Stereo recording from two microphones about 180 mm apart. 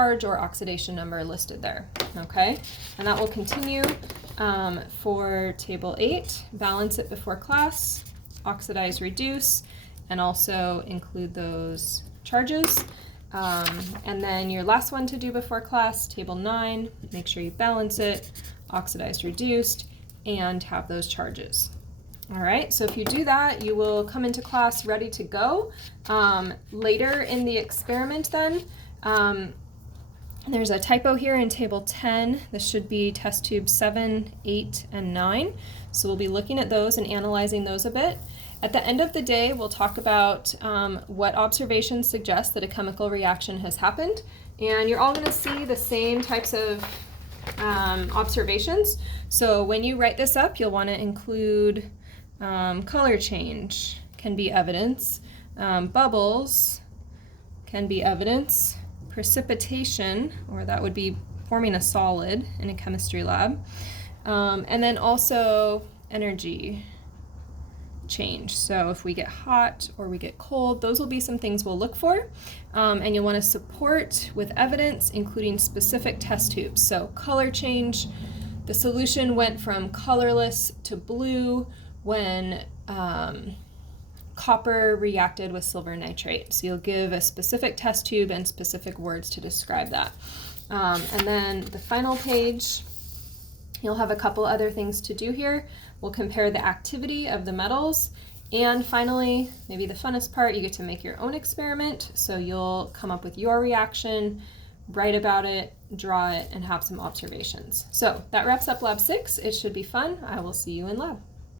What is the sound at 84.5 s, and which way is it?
A woman's voice, 35° right (ahead or behind).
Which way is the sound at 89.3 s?
30° right (ahead or behind).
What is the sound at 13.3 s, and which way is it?
A woman's voice, 20° right (ahead or behind).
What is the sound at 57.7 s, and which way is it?
Speech, 45° right (ahead or behind).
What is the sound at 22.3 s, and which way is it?
Speech, 35° right (ahead or behind).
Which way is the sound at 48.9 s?
30° right (ahead or behind).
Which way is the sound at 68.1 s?
50° right (ahead or behind).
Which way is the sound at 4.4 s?
25° right (ahead or behind).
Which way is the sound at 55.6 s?
50° right (ahead or behind).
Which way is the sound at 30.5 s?
35° right (ahead or behind).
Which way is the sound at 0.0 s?
35° right (ahead or behind).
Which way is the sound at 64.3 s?
35° right (ahead or behind).